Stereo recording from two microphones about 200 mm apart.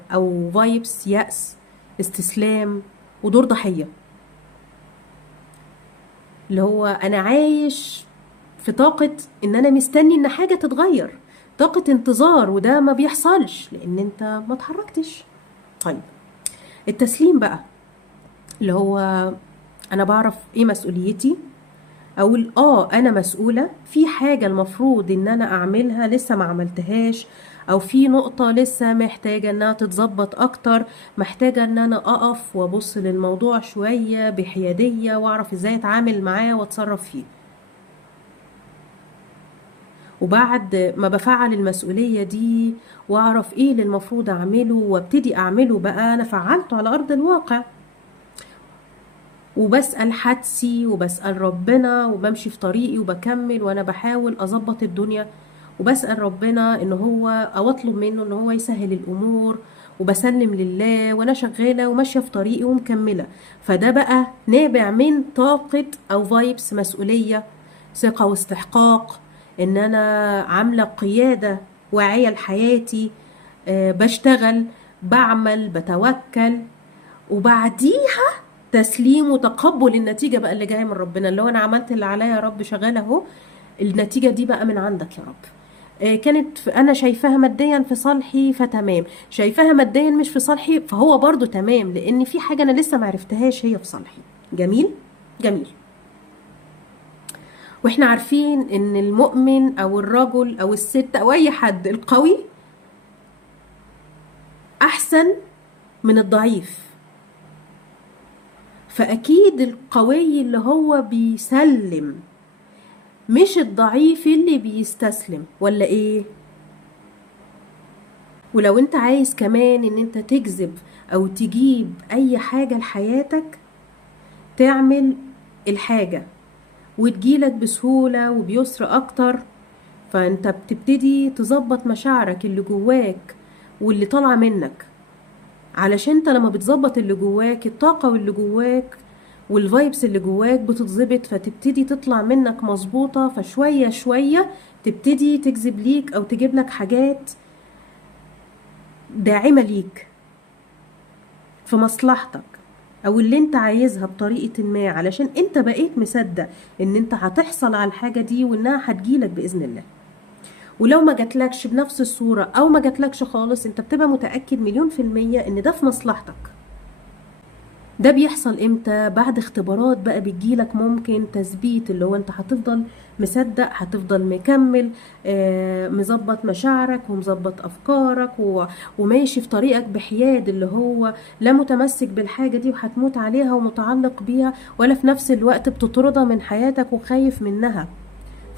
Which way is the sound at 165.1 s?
60° left (ahead or behind).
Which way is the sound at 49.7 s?
60° left (ahead or behind).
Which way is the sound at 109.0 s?
60° left (ahead or behind).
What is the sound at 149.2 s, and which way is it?
A woman's voice, 55° left (ahead or behind).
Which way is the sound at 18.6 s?
60° left (ahead or behind).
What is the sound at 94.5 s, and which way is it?
A woman's voice, 55° left (ahead or behind).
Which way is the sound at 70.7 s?
60° left (ahead or behind).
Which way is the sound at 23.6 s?
60° left (ahead or behind).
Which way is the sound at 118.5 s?
60° left (ahead or behind).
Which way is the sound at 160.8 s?
60° left (ahead or behind).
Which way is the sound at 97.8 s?
60° left (ahead or behind).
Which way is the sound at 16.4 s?
60° left (ahead or behind).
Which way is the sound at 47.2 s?
60° left (ahead or behind).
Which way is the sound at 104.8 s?
60° left (ahead or behind).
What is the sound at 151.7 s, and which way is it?
A woman's voice, 60° left (ahead or behind).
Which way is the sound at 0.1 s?
60° left (ahead or behind).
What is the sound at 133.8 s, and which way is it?
Speech, 60° left (ahead or behind).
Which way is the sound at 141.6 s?
60° left (ahead or behind).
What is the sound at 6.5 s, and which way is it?
A woman's voice, 60° left (ahead or behind).